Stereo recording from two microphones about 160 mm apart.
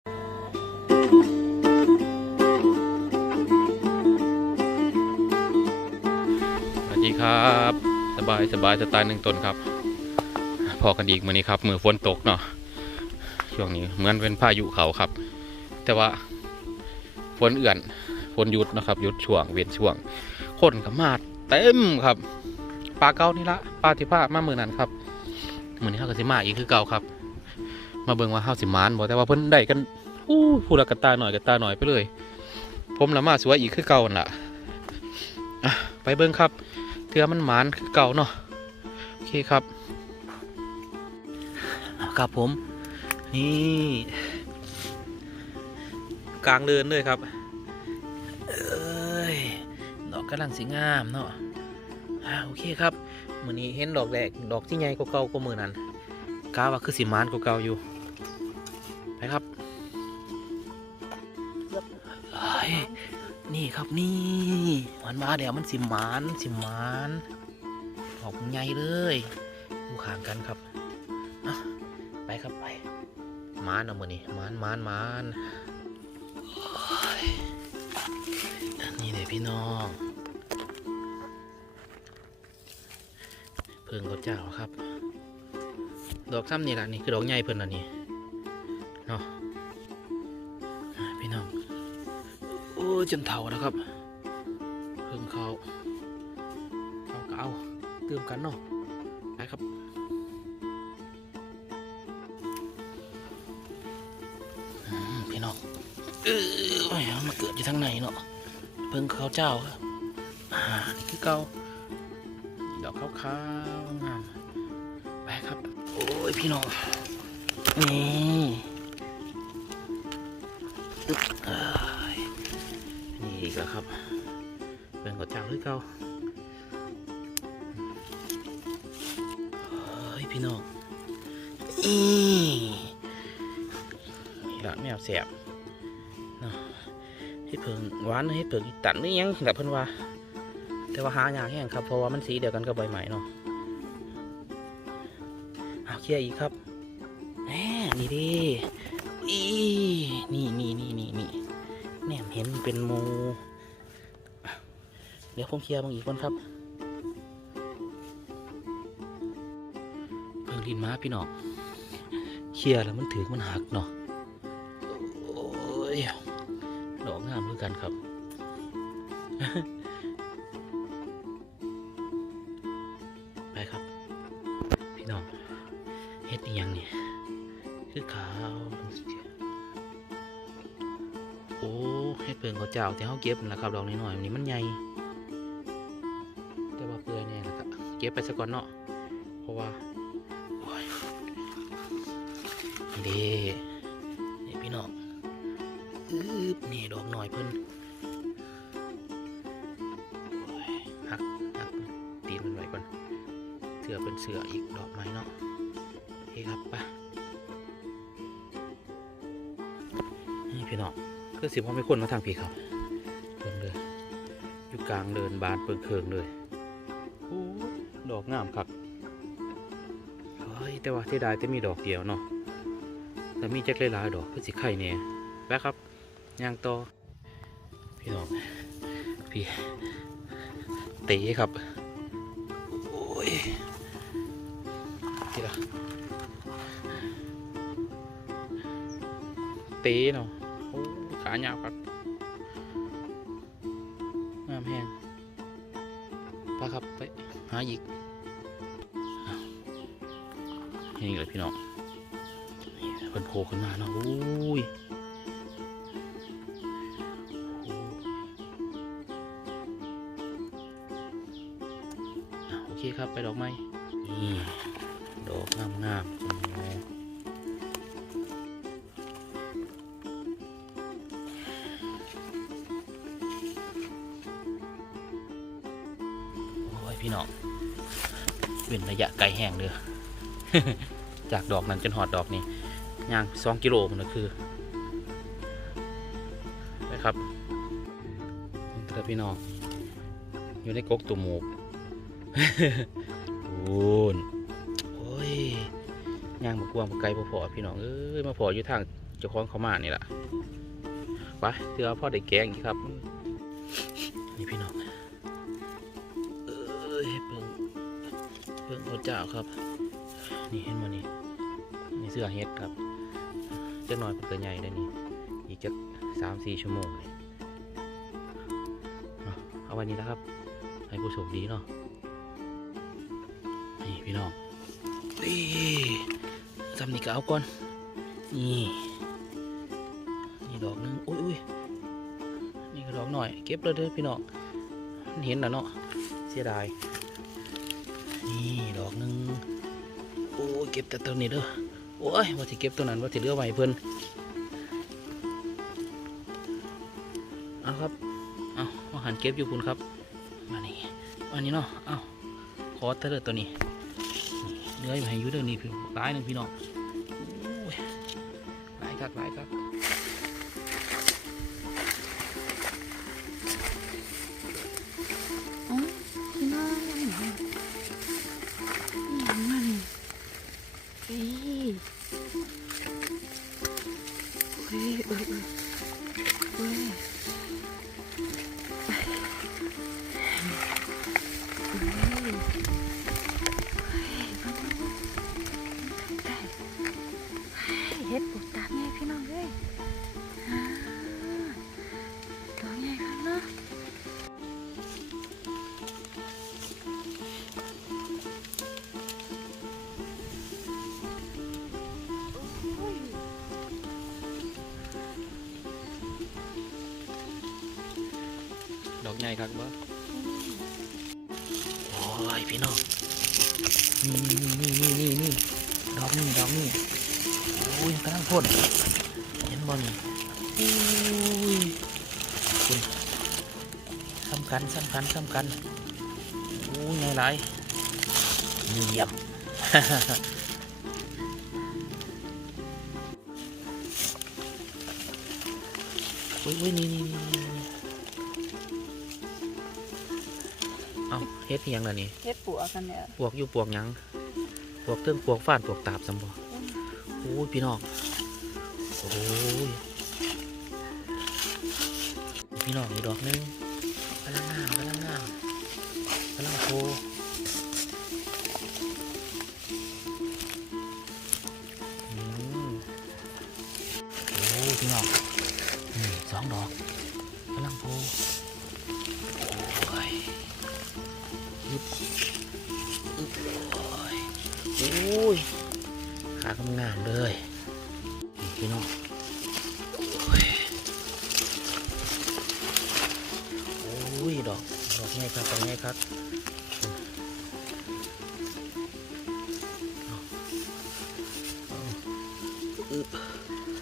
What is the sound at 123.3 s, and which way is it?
Music, 10° right (ahead or behind).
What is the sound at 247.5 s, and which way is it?
Music, 5° left (ahead or behind).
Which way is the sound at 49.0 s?
15° right (ahead or behind).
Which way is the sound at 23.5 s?
15° right (ahead or behind).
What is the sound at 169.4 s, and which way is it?
Music, 5° right (ahead or behind).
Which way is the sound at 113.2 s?
Centre (ahead or behind).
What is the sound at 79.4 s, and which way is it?
Music, 30° left (ahead or behind).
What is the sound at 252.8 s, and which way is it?
Speech, 10° left (ahead or behind).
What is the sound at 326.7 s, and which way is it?
Speech, centre (ahead or behind).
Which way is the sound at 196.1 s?
10° right (ahead or behind).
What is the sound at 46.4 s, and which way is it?
Speech, 10° right (ahead or behind).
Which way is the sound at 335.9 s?
25° left (ahead or behind).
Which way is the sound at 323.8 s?
5° right (ahead or behind).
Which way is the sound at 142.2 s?
5° right (ahead or behind).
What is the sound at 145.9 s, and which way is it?
Music, 10° right (ahead or behind).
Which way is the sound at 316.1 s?
5° left (ahead or behind).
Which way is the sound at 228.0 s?
Centre (ahead or behind).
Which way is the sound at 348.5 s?
5° right (ahead or behind).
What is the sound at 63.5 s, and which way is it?
Speech, 10° right (ahead or behind).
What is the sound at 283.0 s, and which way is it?
Speech, 5° right (ahead or behind).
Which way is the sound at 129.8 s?
Centre (ahead or behind).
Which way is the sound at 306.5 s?
10° left (ahead or behind).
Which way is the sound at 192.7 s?
25° right (ahead or behind).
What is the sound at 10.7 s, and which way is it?
Speech, 20° right (ahead or behind).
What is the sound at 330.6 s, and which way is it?
Music, 10° left (ahead or behind).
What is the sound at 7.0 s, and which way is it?
Music, 10° right (ahead or behind).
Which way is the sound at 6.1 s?
10° left (ahead or behind).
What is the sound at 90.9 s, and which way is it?
Music, centre (ahead or behind).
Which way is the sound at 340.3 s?
20° left (ahead or behind).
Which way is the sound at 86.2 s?
Centre (ahead or behind).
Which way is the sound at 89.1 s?
Centre (ahead or behind).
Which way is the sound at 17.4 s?
25° right (ahead or behind).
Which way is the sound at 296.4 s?
Centre (ahead or behind).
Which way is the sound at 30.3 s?
35° right (ahead or behind).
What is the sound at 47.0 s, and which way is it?
Speech, 10° right (ahead or behind).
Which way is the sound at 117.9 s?
5° right (ahead or behind).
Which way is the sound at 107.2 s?
15° left (ahead or behind).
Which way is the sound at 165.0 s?
5° right (ahead or behind).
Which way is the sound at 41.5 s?
10° right (ahead or behind).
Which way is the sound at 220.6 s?
10° right (ahead or behind).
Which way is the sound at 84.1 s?
Centre (ahead or behind).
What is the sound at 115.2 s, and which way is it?
Music, 5° right (ahead or behind).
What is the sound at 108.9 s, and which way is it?
Music, 5° left (ahead or behind).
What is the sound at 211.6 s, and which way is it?
Speech, centre (ahead or behind).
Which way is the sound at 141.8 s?
5° left (ahead or behind).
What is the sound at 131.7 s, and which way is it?
Music, 5° right (ahead or behind).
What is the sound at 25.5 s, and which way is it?
Speech, 10° right (ahead or behind).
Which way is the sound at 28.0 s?
20° right (ahead or behind).